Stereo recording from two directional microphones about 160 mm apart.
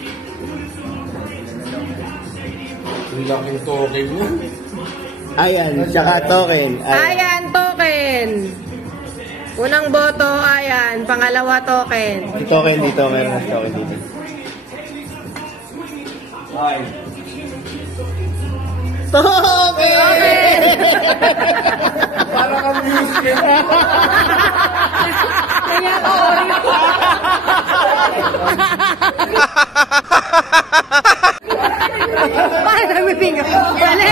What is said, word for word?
Ang laking token niya. Ayan, tsaka token. Ayan. Ayan, token. Unang boto, ayan. Pangalawa, token. Di token dito, meron na token dito. Ay. Token! Token! Parang ang music. Kaya ko, paano nagpipinga?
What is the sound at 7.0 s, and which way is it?
Music, centre (ahead or behind).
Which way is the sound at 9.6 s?
10° right (ahead or behind).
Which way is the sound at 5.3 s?
20° left (ahead or behind).